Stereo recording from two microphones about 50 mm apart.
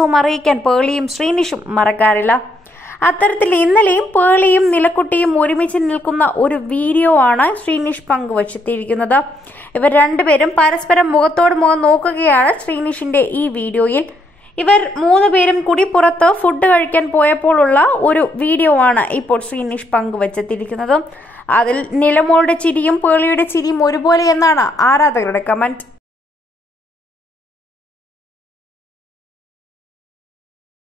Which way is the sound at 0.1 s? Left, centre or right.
Centre.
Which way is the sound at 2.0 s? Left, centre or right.
Left.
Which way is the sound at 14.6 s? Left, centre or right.
Left.